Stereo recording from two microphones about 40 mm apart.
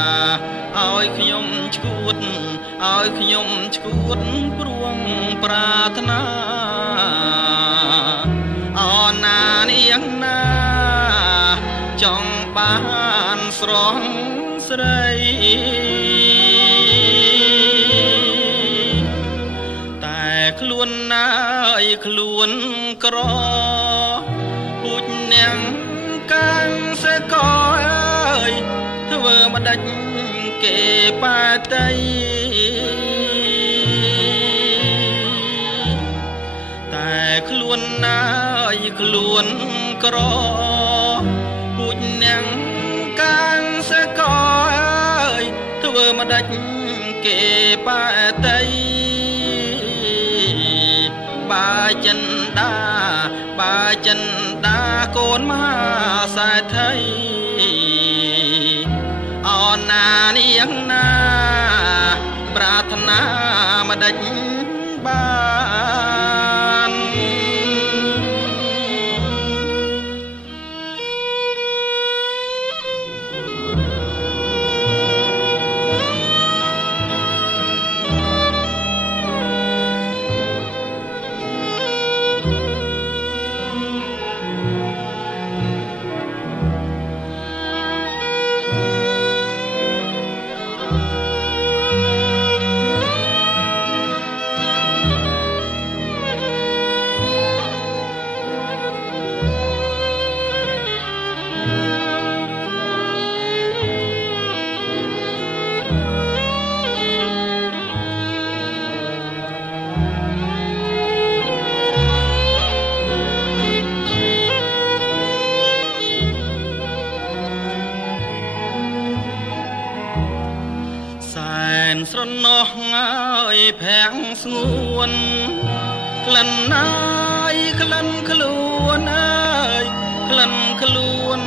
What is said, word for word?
ឲ្យខ្ញុំឈួតឲ្យខ្ញុំឈួតព្រួងប្រាថ្នាអណានាងណាចង់បានស្រស់ស្រីតែខ្លួនណាយខ្លួនក្រពូជនាងកាំងសេកអើយធ្វើម្ដេចគេបាតីតែខ្លួនណាយខ្លួនក្រពូជនាងកាំងសេកអើយធ្វើម្ដេចគេបាតីបាចិនដាបាចិនដាកូនមហាសេដ្ឋីអណានាងណាប្រាថ្នាម្ដេចបានស្រណោះហើយភាំងស្ងួនក្លិនណាយក្លិនខ្លួនអើយក្លិនខ្លួន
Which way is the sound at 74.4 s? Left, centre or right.
Left.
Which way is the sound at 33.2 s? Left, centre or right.
Left.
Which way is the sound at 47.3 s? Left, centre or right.
Left.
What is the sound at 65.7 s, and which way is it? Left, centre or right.
Music, left.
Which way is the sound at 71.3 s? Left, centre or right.
Left.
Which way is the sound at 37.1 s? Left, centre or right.
Left.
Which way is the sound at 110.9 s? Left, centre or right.
Left.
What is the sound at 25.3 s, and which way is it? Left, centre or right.
Music, left.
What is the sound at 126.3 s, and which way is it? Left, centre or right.
Music, left.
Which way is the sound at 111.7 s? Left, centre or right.
Left.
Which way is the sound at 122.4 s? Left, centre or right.
Left.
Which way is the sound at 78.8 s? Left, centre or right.
Left.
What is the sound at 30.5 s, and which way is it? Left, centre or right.
Music, left.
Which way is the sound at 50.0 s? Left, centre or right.
Left.